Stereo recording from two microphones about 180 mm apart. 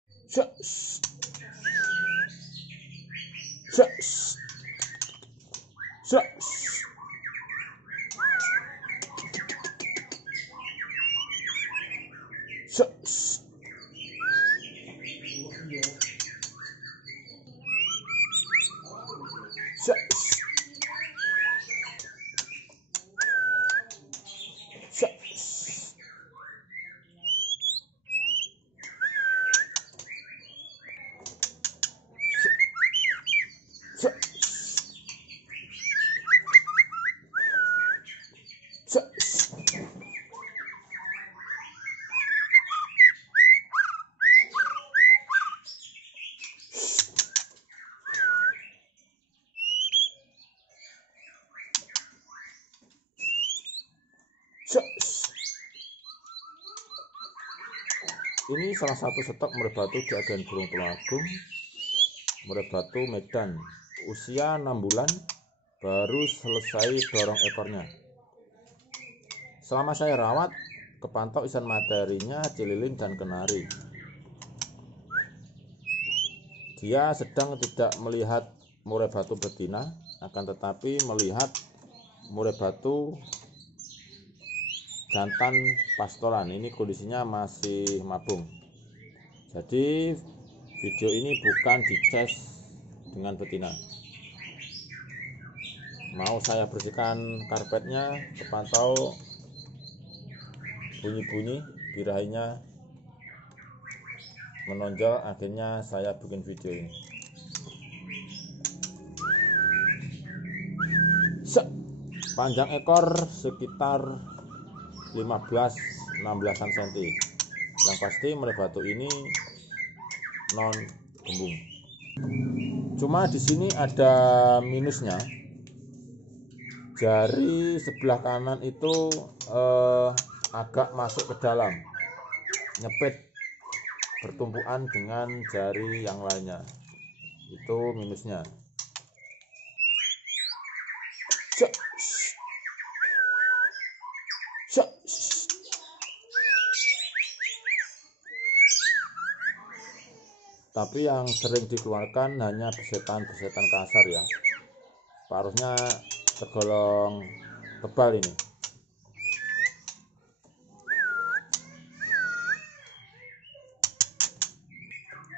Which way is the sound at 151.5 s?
15° left (ahead or behind).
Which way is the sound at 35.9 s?
15° left (ahead or behind).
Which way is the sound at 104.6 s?
25° left (ahead or behind).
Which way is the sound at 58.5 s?
25° left (ahead or behind).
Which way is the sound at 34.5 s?
20° left (ahead or behind).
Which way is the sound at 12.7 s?
20° left (ahead or behind).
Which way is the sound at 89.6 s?
30° left (ahead or behind).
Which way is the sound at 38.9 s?
15° left (ahead or behind).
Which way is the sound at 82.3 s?
25° left (ahead or behind).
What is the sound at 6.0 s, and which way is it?
Dog, 20° left (ahead or behind).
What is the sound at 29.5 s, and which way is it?
Bird, 5° left (ahead or behind).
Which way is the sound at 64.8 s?
Centre (ahead or behind).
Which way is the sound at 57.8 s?
15° left (ahead or behind).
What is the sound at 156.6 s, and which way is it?
Speech, 25° left (ahead or behind).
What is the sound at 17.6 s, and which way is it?
Bird, 15° left (ahead or behind).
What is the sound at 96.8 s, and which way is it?
Speech, 25° left (ahead or behind).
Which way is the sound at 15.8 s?
5° left (ahead or behind).